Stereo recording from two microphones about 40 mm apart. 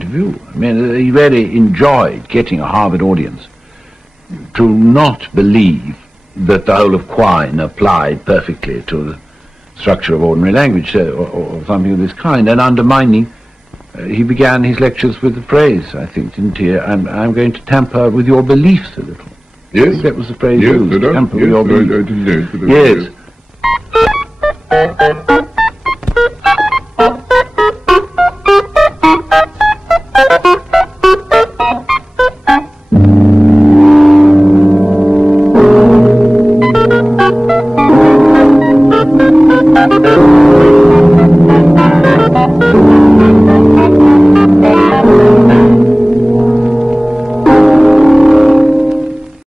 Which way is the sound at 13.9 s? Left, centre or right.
Centre.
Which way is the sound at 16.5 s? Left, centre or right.
Centre.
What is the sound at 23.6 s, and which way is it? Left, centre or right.
Music, centre.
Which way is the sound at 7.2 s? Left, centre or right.
Centre.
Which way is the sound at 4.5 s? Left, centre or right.
Centre.